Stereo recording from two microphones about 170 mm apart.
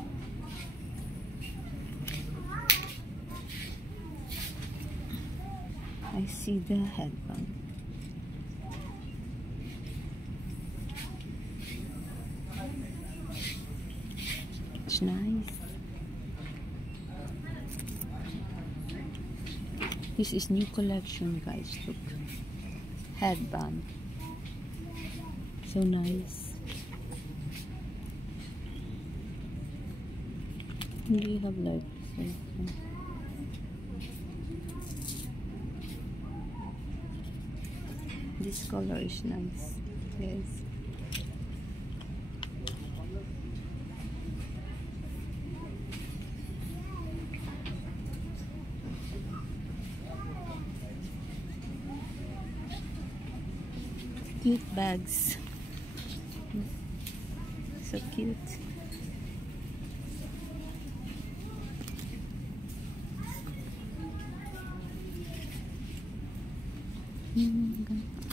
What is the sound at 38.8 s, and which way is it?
Speech, 15° left (ahead or behind).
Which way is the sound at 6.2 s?
15° left (ahead or behind).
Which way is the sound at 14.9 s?
20° left (ahead or behind).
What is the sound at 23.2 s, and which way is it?
A woman's voice, 20° left (ahead or behind).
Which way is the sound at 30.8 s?
30° left (ahead or behind).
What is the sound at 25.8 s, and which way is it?
A woman's voice, 30° left (ahead or behind).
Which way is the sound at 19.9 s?
25° left (ahead or behind).